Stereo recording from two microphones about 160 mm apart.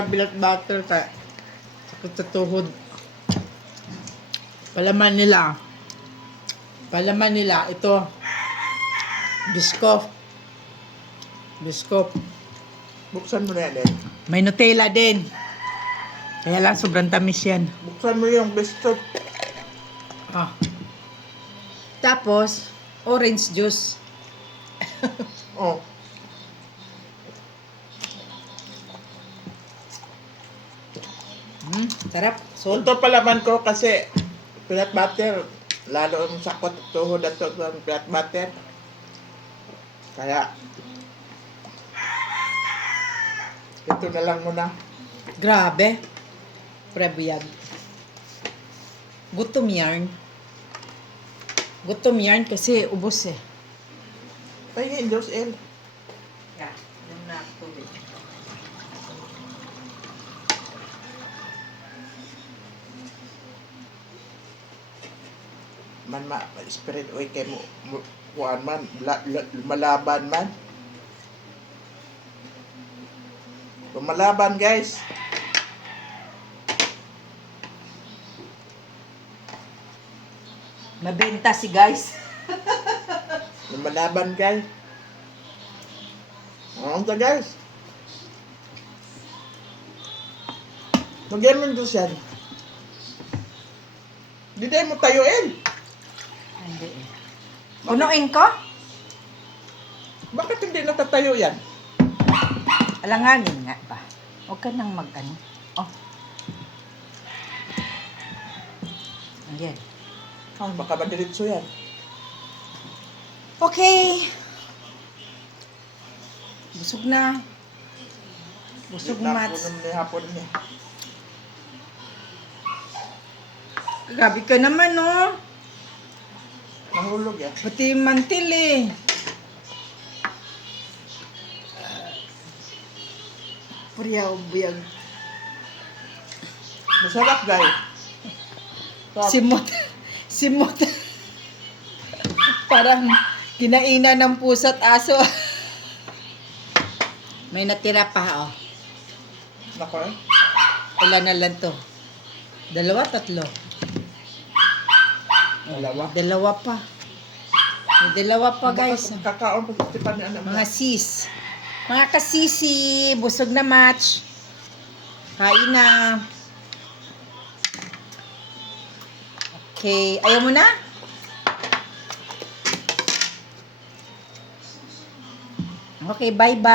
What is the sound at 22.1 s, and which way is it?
Speech, 15° left (ahead or behind).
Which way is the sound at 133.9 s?
30° left (ahead or behind).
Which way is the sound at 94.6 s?
20° right (ahead or behind).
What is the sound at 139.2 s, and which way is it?
Speech, 25° left (ahead or behind).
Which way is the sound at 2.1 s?
25° left (ahead or behind).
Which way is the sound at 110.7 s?
20° right (ahead or behind).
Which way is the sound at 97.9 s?
10° left (ahead or behind).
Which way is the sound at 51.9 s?
30° left (ahead or behind).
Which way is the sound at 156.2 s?
25° left (ahead or behind).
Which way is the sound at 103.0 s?
15° left (ahead or behind).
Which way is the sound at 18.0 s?
20° right (ahead or behind).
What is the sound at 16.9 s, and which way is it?
Speech, 5° left (ahead or behind).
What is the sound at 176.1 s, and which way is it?
Speech, 25° left (ahead or behind).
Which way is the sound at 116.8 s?
25° left (ahead or behind).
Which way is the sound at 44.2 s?
20° right (ahead or behind).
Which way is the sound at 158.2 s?
30° left (ahead or behind).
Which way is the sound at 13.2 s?
15° right (ahead or behind).